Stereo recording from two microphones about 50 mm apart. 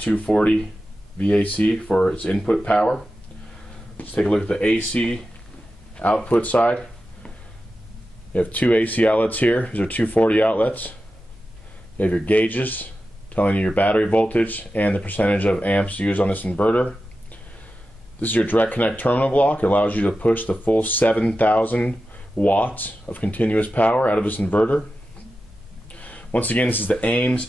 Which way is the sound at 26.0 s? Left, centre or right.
Left.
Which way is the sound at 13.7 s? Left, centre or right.
Left.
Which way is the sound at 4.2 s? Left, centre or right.
Centre.